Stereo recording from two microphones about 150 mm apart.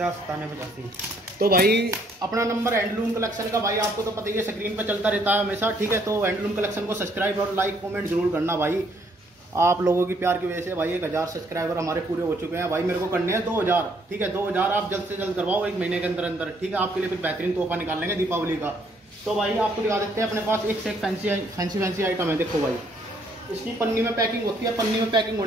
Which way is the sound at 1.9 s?
20° right (ahead or behind).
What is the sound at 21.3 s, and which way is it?
Speech, 20° right (ahead or behind).